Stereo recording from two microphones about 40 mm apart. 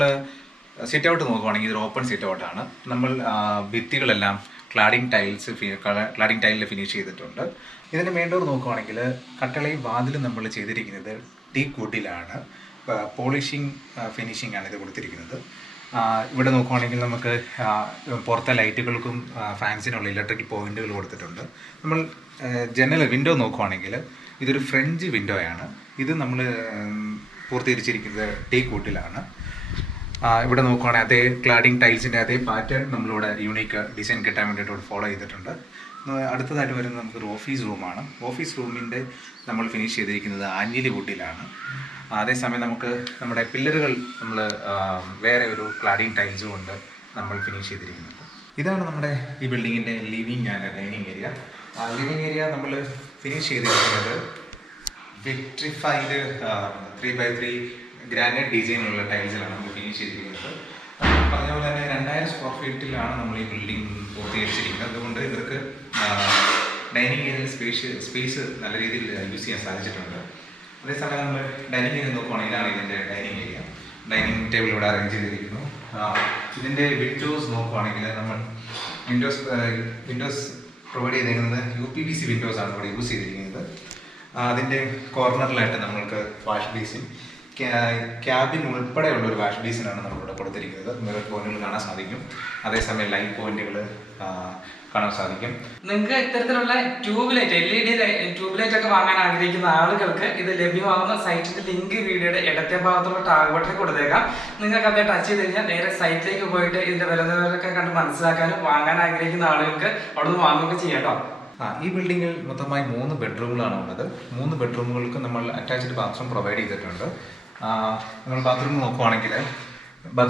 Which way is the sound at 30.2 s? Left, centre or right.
Left.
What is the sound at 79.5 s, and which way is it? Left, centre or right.
A man's voice, left.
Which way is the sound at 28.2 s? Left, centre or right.
Centre.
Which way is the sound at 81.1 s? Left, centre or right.
Left.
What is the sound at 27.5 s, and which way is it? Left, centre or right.
Speech, centre.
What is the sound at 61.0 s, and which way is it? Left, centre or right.
Music, left.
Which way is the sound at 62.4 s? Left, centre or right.
Centre.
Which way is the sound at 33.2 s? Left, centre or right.
Centre.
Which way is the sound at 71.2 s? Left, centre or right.
Left.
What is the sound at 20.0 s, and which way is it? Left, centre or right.
A man's voice, centre.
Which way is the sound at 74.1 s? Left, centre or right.
Centre.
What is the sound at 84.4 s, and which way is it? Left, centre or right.
A man's voice, centre.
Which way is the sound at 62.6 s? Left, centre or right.
Left.